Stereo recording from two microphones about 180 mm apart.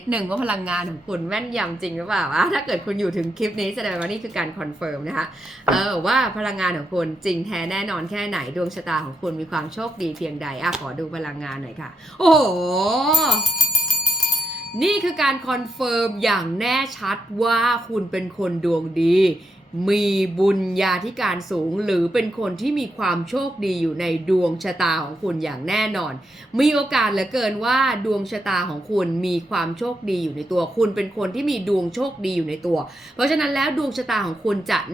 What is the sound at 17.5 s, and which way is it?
A woman's voice, centre (ahead or behind).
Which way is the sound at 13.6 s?
45° left (ahead or behind).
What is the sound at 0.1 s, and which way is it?
A woman's voice, 5° right (ahead or behind).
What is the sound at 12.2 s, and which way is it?
A woman's voice, centre (ahead or behind).